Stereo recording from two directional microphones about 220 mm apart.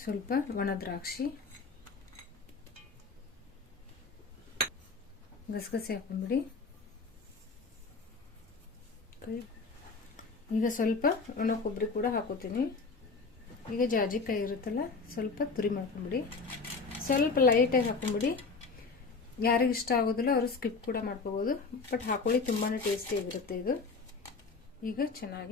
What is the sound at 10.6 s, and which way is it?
Speech, 40° left (ahead or behind).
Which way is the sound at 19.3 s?
45° left (ahead or behind).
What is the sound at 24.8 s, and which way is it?
A woman's voice, 40° left (ahead or behind).